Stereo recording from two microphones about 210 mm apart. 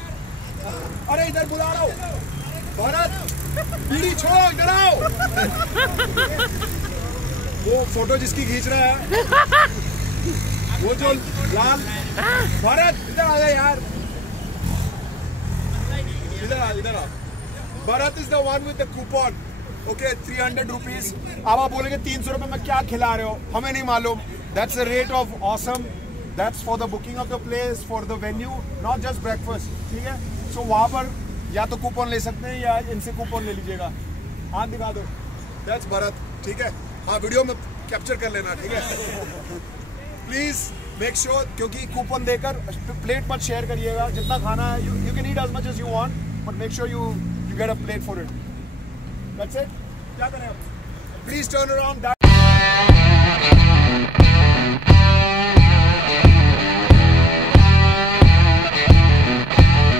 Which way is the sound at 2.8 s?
55° left (ahead or behind).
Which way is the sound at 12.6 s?
50° left (ahead or behind).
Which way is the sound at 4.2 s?
55° left (ahead or behind).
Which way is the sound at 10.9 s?
50° left (ahead or behind).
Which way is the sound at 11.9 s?
10° right (ahead or behind).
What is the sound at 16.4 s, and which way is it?
Speech, 50° left (ahead or behind).